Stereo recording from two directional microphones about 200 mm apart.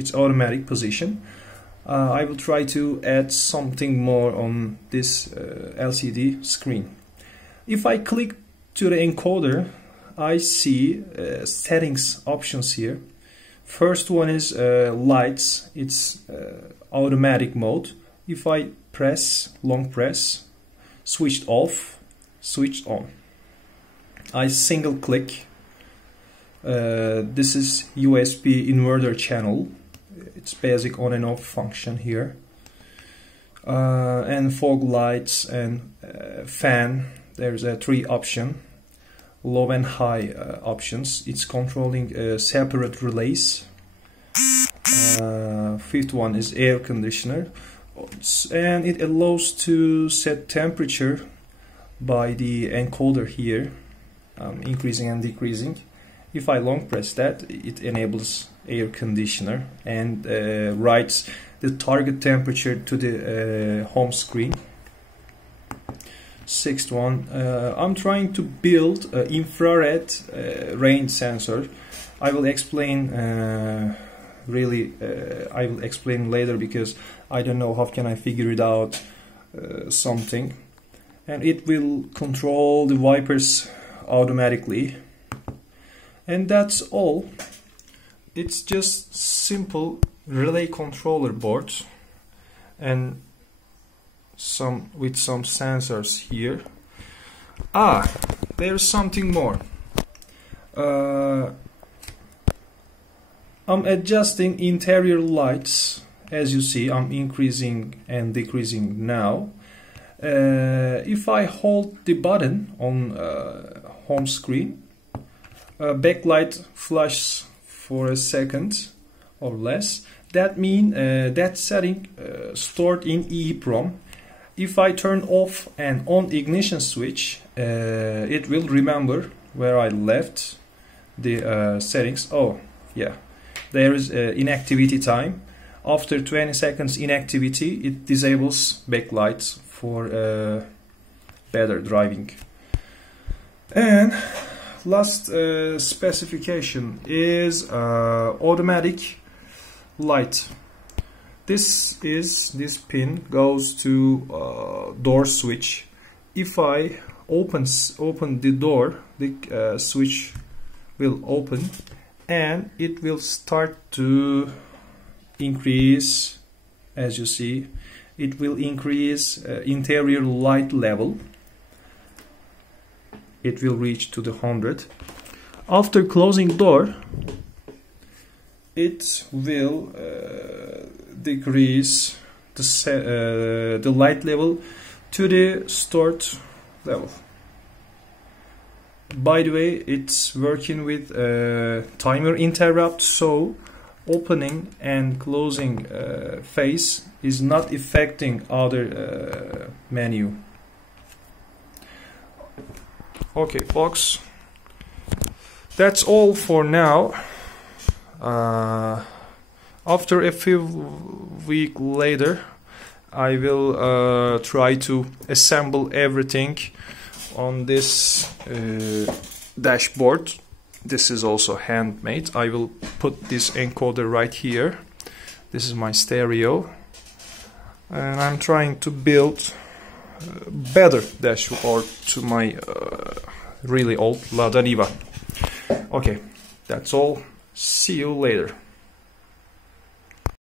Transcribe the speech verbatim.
its automatic position. Uh, I will try to add something more on this uh, L C D screen. If I click to the encoder, I see uh, settings options here. First one is uh, lights, it's uh, automatic mode. If I press, long press, switched off, switched on. I single click. Uh, this is U S B inverter channel. It's basic on and off function here. Uh, and fog lights and uh, fan. There's a three option. Low and high uh, options. It's controlling uh, separate relays. Uh, fifth one is air conditioner, and it allows to set temperature by the encoder here, um, increasing and decreasing. If I long press that, it enables air conditioner and uh, writes the target temperature to the uh, home screen. Sixth one, uh, I'm trying to build an infrared uh, range sensor. I will explain uh, really uh, I will explain later, because I don't know how can I figure it out uh, something, and it will control the wipers automatically, and that's all. It's just simple relay controller board and some with some sensors here. Ah, there's something more. Uh, I'm adjusting interior lights. As you see, I'm increasing and decreasing now. Uh, if I hold the button on uh, home screen, uh, backlight flashes for a second or less. That means uh, that setting uh, stored in EEPROM. If I turn off and on ignition switch, uh, it will remember where I left the uh, settings. Oh, yeah. There is uh, inactivity time. After twenty seconds inactivity, it disables backlights for uh, better driving. And last uh, specification is uh, automatic light. This is this pin goes to uh, door switch. If I open open the door, the uh, switch will open, and it will start to increase. As you see, it will increase uh, interior light level. It will reach to the one hundred. After closing door, it will uh, decrease the, uh, the light level to the stored level. By the way, it's working with uh, timer interrupt, so opening and closing uh, phase is not affecting other uh, menu. Okay, folks, that's all for now. Uh, after a few weeks later, I will uh, try to assemble everything on this uh, dashboard. This is also handmade. I will put this encoder right here. This is my stereo, and I'm trying to build a better dashboard to my uh, really old Lada Niva. Okay, that's all. See you later.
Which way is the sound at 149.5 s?
10° left (ahead or behind).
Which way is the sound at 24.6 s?
5° left (ahead or behind).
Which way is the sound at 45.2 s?
10° left (ahead or behind).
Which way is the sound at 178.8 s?
10° left (ahead or behind).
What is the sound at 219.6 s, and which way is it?
Speech, 15° right (ahead or behind).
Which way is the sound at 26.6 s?
10° left (ahead or behind).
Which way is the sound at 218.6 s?
10° right (ahead or behind).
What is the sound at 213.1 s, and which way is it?
Speech, 10° right (ahead or behind).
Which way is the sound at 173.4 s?
10° left (ahead or behind).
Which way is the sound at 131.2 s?
5° left (ahead or behind).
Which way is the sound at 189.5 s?
10° left (ahead or behind).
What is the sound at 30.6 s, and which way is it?
Speech, 5° left (ahead or behind).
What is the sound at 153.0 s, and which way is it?
Speech, 15° left (ahead or behind).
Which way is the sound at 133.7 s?
5° left (ahead or behind).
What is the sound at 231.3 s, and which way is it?
Speech, 25° right (ahead or behind).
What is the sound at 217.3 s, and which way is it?
Speech, 15° left (ahead or behind).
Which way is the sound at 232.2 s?
10° right (ahead or behind).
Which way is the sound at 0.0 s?
10° left (ahead or behind).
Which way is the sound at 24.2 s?
10° left (ahead or behind).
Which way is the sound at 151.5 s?
15° left (ahead or behind).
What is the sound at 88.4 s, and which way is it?
Speech, 10° left (ahead or behind).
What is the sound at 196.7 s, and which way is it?
Speech, 10° left (ahead or behind).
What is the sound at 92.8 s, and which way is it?
Speech, 5° left (ahead or behind).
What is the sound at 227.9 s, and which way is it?
Speech, 10° right (ahead or behind).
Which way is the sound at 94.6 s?
5° left (ahead or behind).